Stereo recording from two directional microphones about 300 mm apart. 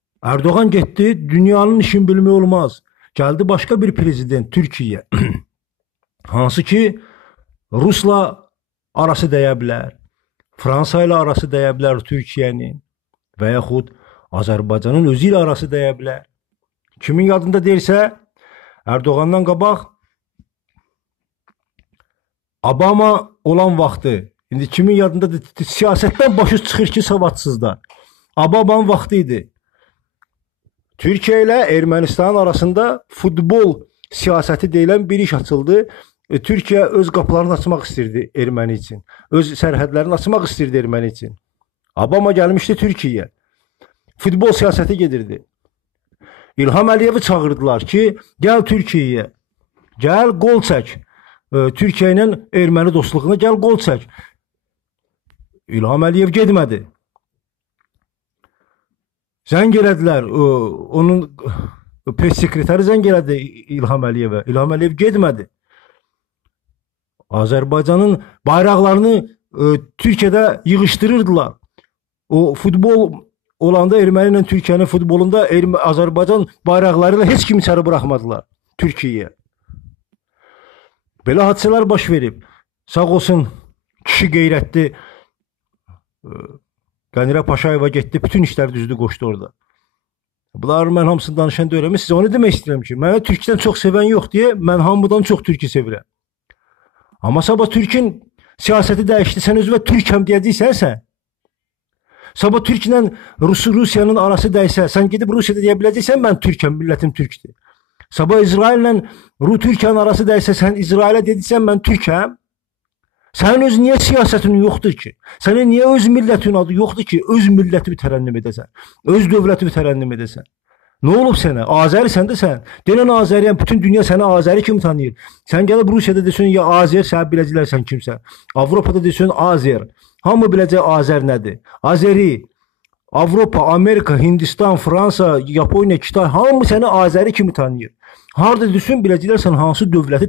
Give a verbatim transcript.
Erdoğan getdi, dünyanın işin bilmək olmaz. Gəldi başqa bir prezident Türkiyə. Hansı ki, Rusla arası dəyə bilər, Fransa ilə arası dəyə bilər Türkiyənin və yaxud Azərbaycanın özü ilə arası dəyə bilər. Kimin yadında deyirsə, Erdoğandan qabaq Obama olan vaxtı, indi kimin yadında deyir, siyasətdən başı çıxır ki, savadsızlar. Obama'nın vaxtı idi. Türkiyə ilə Ermənistanın arasında futbol siyasəti deyilən bir iş açıldı. E, Türkiyə öz qapılarını açmaq istirdi Erməni üçün. Öz sərhədlərini açmaq istirdi Erməni üçün. Obama gəlmişdi Türkiyəyə. Futbol siyasəti gedirdi. İlham Əliyevi çağırdılar ki, gəl Türkiyəyə, gəl qol çək. E, Türkiyə ilə Erməni dostluğuna gəl qol çək. İlham Əliyev getmədi. Zəng elədilər, onun pres sekretəri zəng elədi İlham Əliyevə. İlham Əliyev getmədi. Azərbaycanın bayraqlarını e, Türkiyədə yığışdırırdılar. O futbol olanda Erməni ilə Türkiyənin futbolunda Ermə, Azərbaycan bayraqlarıyla heç kimi içəri buraxmadılar Türkiyəyə. Belə hadisələr baş verib. Sağ olsun kişi qeyrətli e, Qənirə Paşayeva getdi, bütün işləri düzdü qoşdu orada. Bunları mən hamısını danışan deyirəm. Sizə onu demək istəyirəm ki, mənə Türkdən çox sevən yox deyə mən hamıdan çox Türkü sevirəm. Amma sabah Türkün siyasəti dəyişdi, sən özünə Türkəm deyəcəksən sən. Sabah Türklə Rus Rusiyanın arası dəysə, sən gedib Rusiyada deyə biləcəksən, mən Türkəm, millətim Türkdür. Sabah İsraillə Türkiyənin arası dəysə, sən İsrailə dediksən, mən Türkəm. Sənin öz niyə siyasətin yoxdur ki? Sənin niyə öz millətin adı yoxdur ki? Öz milləti tərənnüm edəsən, öz dövləti tərənnüm edəsən. Nə olub sənə? Azərisən də sən. Denən Azəriyəm, bütün dünya səni Azəri kimi tanıyır. Sən gəlib Rusiyada desən, ya Azer, sən biləcəklər sən kimsən. Avropada desən, Azer. Hamı biləcək Azer nədir? Azeri, Avropa, Amerika, Hindistan, Fransa, Yaponiya, Kitay, hamı səni Azəri kimi tanıyır. Harada desən, biləcəklər sən hansı dövləti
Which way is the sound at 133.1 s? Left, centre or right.
Left.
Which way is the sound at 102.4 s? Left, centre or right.
Left.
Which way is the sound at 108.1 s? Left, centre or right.
Left.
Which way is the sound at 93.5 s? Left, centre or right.
Left.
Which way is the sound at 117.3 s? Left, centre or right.
Left.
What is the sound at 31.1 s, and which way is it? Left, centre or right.
Speech, left.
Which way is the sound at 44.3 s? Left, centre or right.
Left.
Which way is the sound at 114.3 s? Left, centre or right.
Left.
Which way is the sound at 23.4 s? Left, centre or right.
Left.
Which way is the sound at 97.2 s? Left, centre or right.
Left.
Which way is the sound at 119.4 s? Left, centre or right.
Left.